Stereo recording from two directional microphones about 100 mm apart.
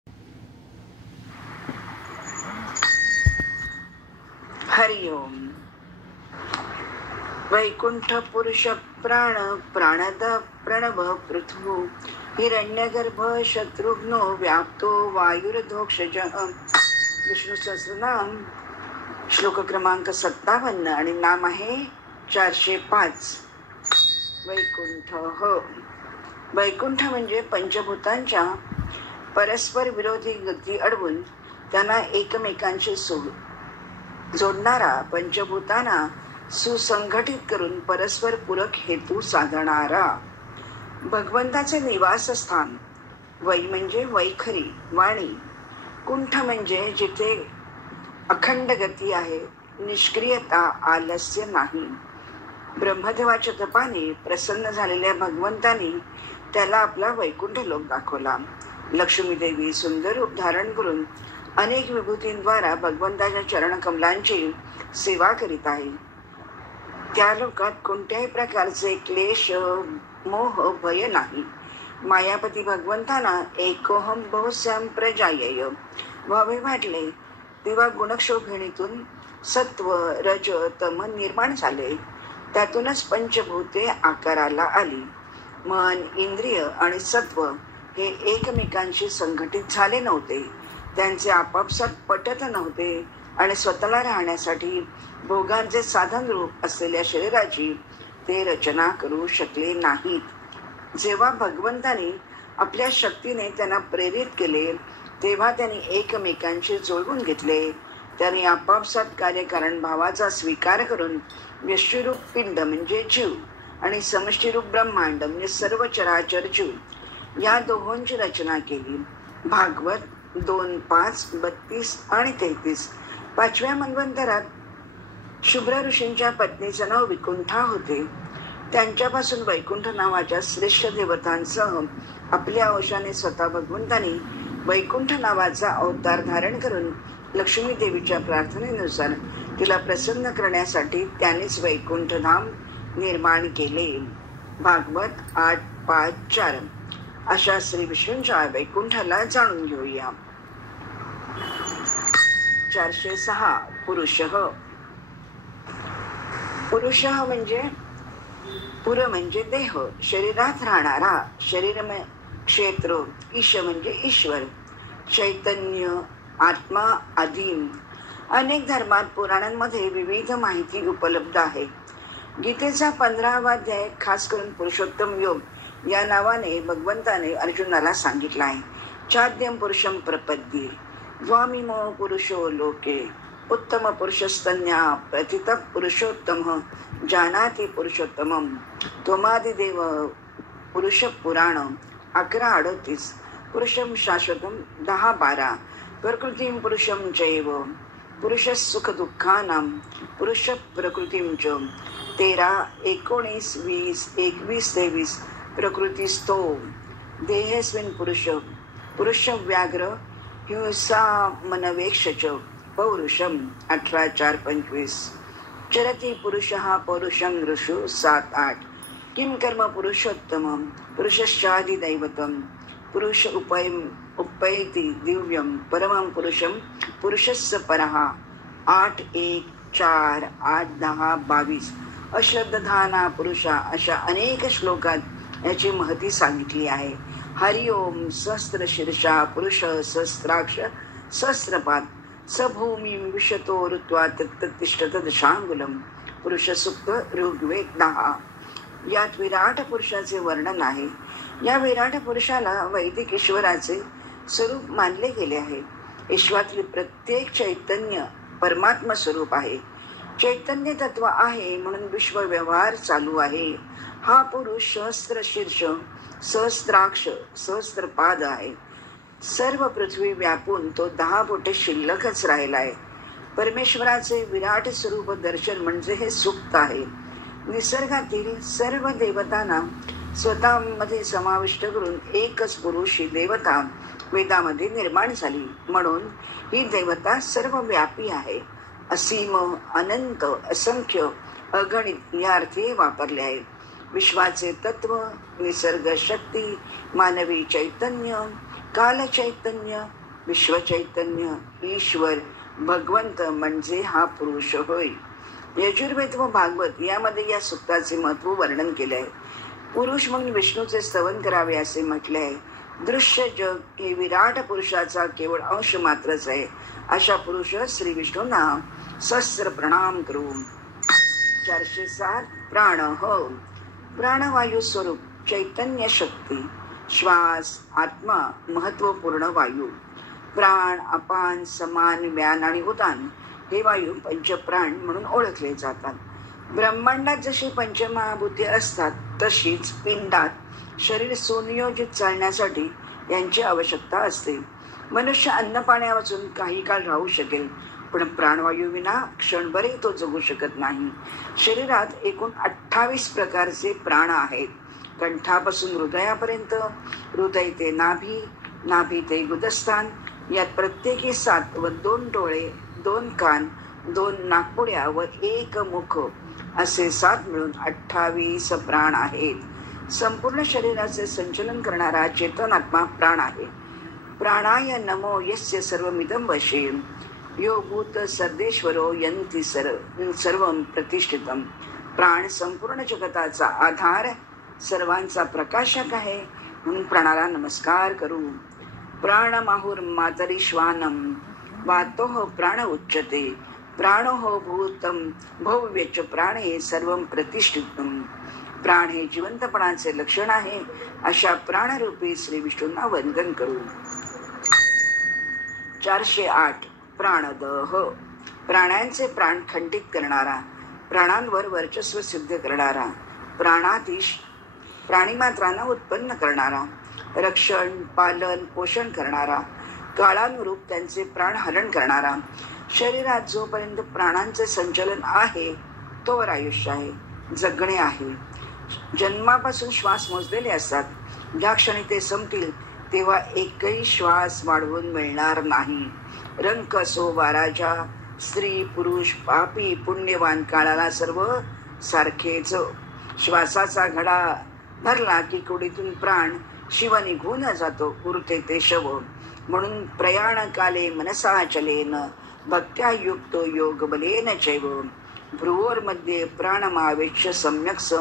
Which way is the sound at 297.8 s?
35° left (ahead or behind).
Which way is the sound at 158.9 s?
35° left (ahead or behind).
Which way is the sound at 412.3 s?
30° left (ahead or behind).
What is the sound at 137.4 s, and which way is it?
A man's voice, 35° left (ahead or behind).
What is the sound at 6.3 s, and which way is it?
Speech, 35° left (ahead or behind).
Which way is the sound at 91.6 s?
35° left (ahead or behind).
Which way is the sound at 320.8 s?
35° left (ahead or behind).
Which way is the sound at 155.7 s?
35° left (ahead or behind).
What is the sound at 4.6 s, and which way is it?
Speech, 35° left (ahead or behind).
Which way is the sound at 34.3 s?
35° left (ahead or behind).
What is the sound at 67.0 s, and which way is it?
A woman's voice, 35° left (ahead or behind).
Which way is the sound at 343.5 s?
35° left (ahead or behind).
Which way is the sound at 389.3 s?
35° left (ahead or behind).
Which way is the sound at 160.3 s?
35° left (ahead or behind).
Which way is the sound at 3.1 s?
10° left (ahead or behind).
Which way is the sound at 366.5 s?
35° left (ahead or behind).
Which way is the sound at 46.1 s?
35° left (ahead or behind).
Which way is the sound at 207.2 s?
35° left (ahead or behind).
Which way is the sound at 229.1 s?
35° left (ahead or behind).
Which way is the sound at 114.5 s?
35° left (ahead or behind).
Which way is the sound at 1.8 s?
25° left (ahead or behind).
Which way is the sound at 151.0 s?
35° left (ahead or behind).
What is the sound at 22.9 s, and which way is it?
A woman's voice, 35° left (ahead or behind).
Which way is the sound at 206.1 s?
35° left (ahead or behind).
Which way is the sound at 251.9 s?
35° left (ahead or behind).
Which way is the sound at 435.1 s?
35° left (ahead or behind).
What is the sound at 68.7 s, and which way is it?
A woman's voice, 35° left (ahead or behind).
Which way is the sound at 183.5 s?
35° left (ahead or behind).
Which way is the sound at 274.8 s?
35° left (ahead or behind).